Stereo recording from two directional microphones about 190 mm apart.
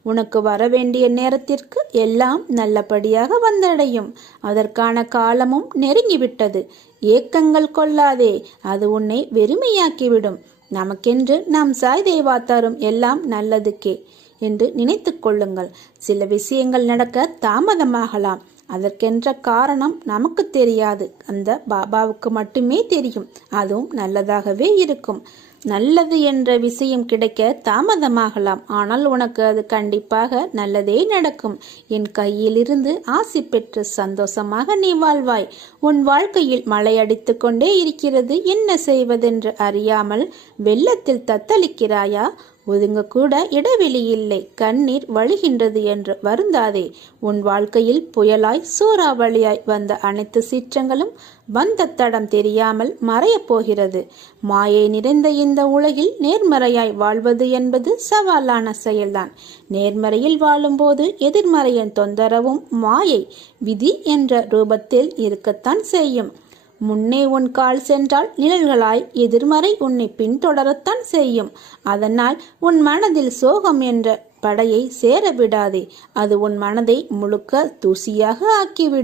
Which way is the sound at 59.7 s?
25° right (ahead or behind).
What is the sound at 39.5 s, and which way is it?
A woman's voice, 20° right (ahead or behind).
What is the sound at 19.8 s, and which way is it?
Speech, 15° right (ahead or behind).